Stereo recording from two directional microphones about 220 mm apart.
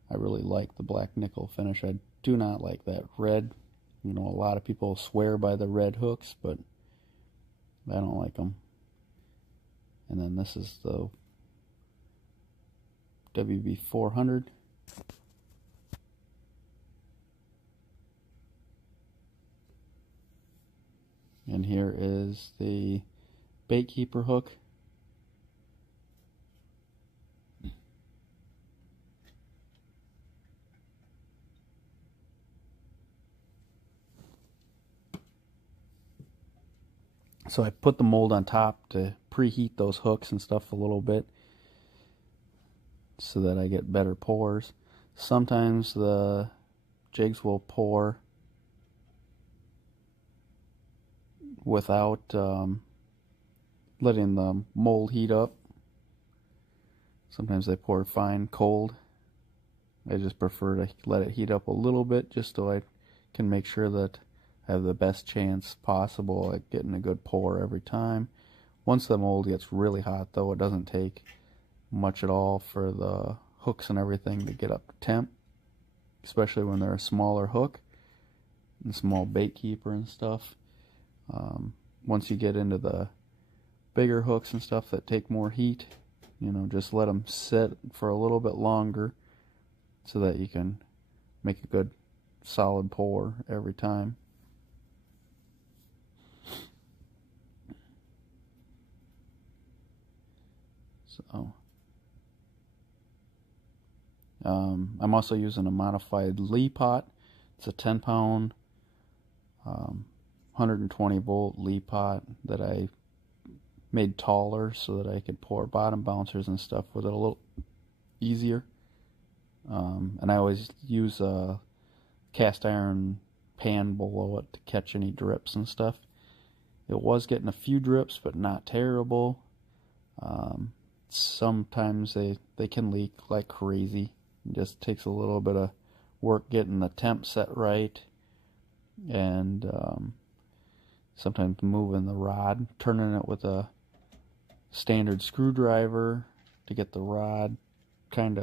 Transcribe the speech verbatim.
I really like the black nickel finish. I do not like that red. You know, a lot of people swear by the red hooks, but I don't like them. And then this is the W B four hundred. And here is the Baitkeeper hook. So I put the mold on top to preheat those hooks and stuff a little bit so that I get better pours. Sometimes the jigs will pour without um, letting the mold heat up. Sometimes they pour fine cold. I just prefer to let it heat up a little bit just so I can make sure that I have the best chance possible at getting a good pour every time. Once the mold gets really hot though, it doesn't take much at all for the hooks and everything to get up to temp, especially when they're a smaller hook and small Baitkeeper and stuff. Um, once you get into the bigger hooks and stuff that take more heat, you know, just let them sit for a little bit longer so that you can make a good solid pour every time. So um, I'm also using a modified Lee pot. It's a ten pound um, one hundred twenty volt Lee pot that I made taller so that I could pour bottom bouncers and stuff with it a little easier. Um, and I always use a cast iron pan below it to catch any drips and stuff. It was getting a few drips, but not terrible. Um, sometimes they, they can leak like crazy. It just takes a little bit of work getting the temp set right, and um, sometimes moving the rod, turning it with a standard screwdriver to get the rod kind of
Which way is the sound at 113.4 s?
15° right (ahead or behind).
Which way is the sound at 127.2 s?
25° right (ahead or behind).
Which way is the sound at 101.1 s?
20° right (ahead or behind).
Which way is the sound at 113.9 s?
20° right (ahead or behind).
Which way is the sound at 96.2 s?
20° right (ahead or behind).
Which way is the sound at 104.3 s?
20° right (ahead or behind).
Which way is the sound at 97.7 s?
20° right (ahead or behind).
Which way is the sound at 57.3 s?
20° right (ahead or behind).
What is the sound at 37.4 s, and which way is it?
Speech, 15° right (ahead or behind).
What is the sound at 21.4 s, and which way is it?
Speech, 25° right (ahead or behind).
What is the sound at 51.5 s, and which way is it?
Speech, 20° right (ahead or behind).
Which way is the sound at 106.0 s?
20° right (ahead or behind).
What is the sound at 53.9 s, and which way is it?
Speech, 20° right (ahead or behind).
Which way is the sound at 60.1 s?
20° right (ahead or behind).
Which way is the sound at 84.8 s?
20° right (ahead or behind).